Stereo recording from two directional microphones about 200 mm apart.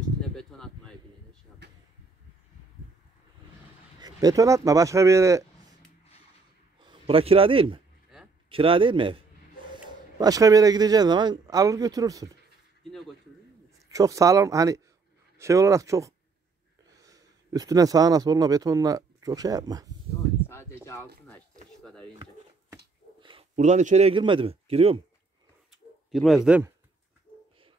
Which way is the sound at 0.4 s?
5° left (ahead or behind).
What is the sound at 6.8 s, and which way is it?
A man's voice, 25° right (ahead or behind).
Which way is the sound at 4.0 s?
20° right (ahead or behind).